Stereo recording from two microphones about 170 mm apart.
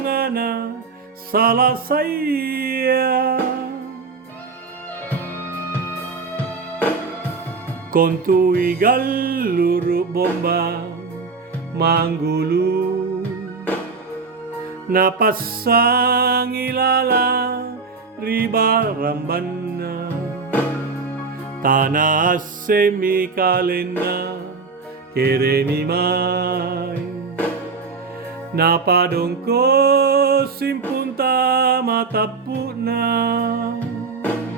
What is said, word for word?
salasaya kontu igaluru bomba manggulu napasang ilala ribarambana tanah semikalena kerenimai napadongko simpunta matapuna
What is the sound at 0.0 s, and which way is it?
Music, 60° right (ahead or behind).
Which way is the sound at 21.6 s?
55° right (ahead or behind).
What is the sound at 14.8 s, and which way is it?
Music, 60° right (ahead or behind).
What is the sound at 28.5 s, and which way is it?
Music, 65° right (ahead or behind).